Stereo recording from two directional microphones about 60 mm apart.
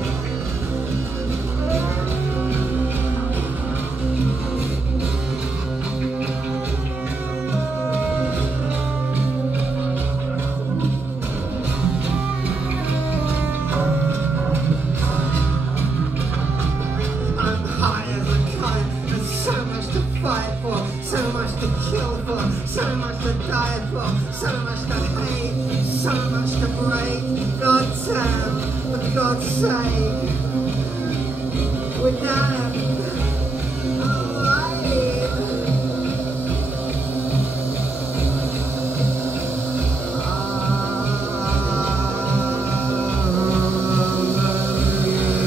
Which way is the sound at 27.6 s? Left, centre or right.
Right.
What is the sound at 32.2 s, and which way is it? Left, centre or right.
Music, right.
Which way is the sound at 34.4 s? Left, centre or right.
Right.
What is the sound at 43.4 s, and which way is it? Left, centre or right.
Music, right.